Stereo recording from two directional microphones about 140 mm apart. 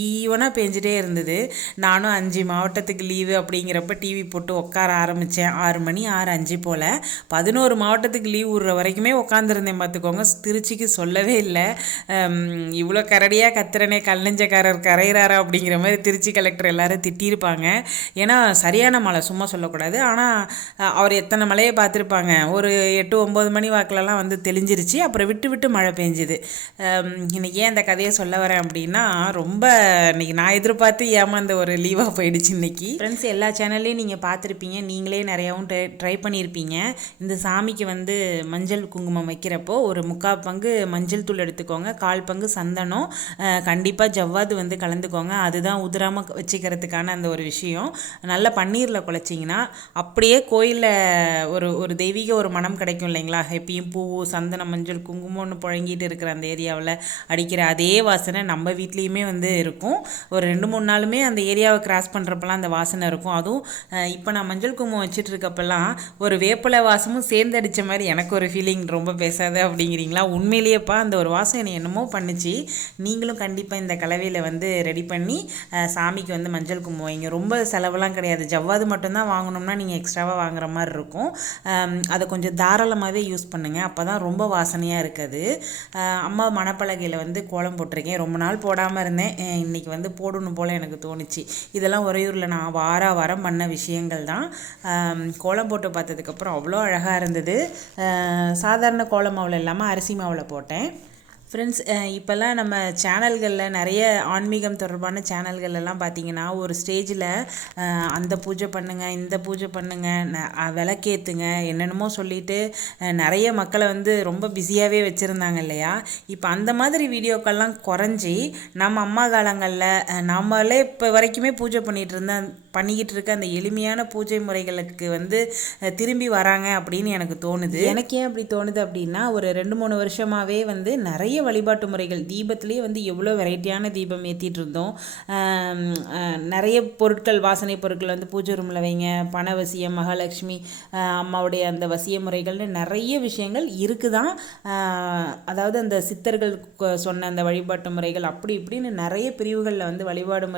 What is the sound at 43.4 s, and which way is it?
A woman's voice, 35° right (ahead or behind).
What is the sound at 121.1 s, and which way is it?
Speech, 40° right (ahead or behind).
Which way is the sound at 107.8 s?
20° right (ahead or behind).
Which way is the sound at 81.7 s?
30° right (ahead or behind).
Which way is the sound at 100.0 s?
30° right (ahead or behind).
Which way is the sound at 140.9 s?
30° right (ahead or behind).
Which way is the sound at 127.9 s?
35° right (ahead or behind).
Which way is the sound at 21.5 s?
40° right (ahead or behind).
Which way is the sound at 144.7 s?
25° right (ahead or behind).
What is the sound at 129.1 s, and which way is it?
Speech, 45° right (ahead or behind).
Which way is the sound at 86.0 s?
30° right (ahead or behind).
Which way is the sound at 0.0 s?
35° right (ahead or behind).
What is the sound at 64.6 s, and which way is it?
Speech, 30° right (ahead or behind).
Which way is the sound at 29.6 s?
50° right (ahead or behind).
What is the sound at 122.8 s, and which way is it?
Speech, 40° right (ahead or behind).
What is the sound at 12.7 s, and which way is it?
Speech, 35° right (ahead or behind).